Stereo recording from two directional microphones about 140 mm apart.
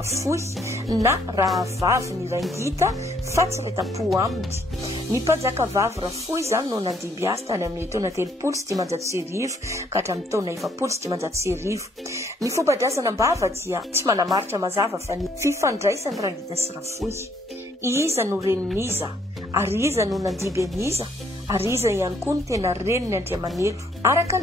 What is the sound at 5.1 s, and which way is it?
Speech, 20° right (ahead or behind).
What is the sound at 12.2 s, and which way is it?
Speech, 20° right (ahead or behind).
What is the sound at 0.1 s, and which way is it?
Speech, 20° right (ahead or behind).